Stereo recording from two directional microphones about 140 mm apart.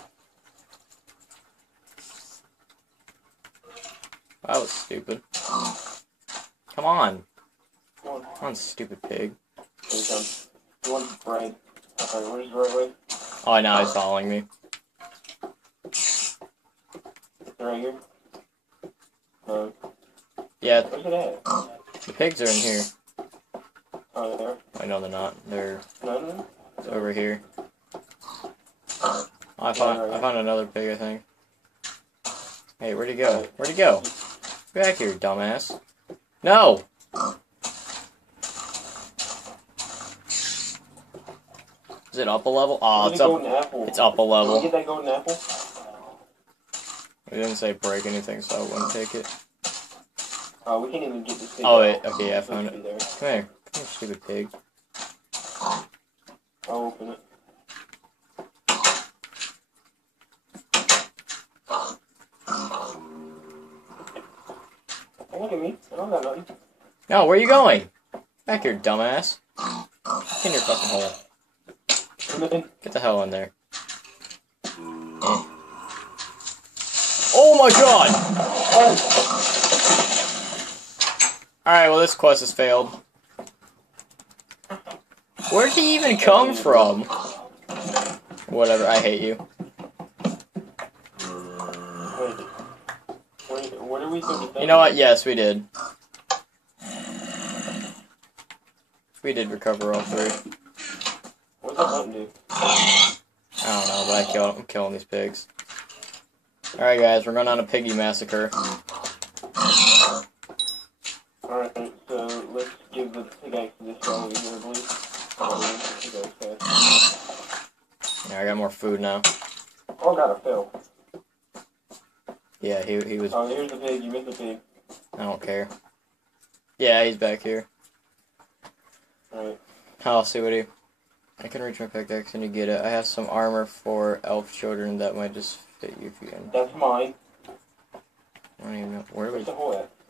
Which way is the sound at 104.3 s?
15° left (ahead or behind).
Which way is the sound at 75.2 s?
15° left (ahead or behind).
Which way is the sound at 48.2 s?
20° left (ahead or behind).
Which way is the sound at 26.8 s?
20° left (ahead or behind).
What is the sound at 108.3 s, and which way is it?
Speech, 5° left (ahead or behind).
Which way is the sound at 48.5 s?
5° left (ahead or behind).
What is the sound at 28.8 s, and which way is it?
Pig, 5° left (ahead or behind).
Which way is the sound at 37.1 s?
Centre (ahead or behind).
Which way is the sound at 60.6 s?
Centre (ahead or behind).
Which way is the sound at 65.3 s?
Centre (ahead or behind).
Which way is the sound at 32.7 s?
15° left (ahead or behind).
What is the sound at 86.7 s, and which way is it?
Dishes, 15° left (ahead or behind).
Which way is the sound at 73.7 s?
Centre (ahead or behind).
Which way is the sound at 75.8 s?
5° left (ahead or behind).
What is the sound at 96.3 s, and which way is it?
Burping, centre (ahead or behind).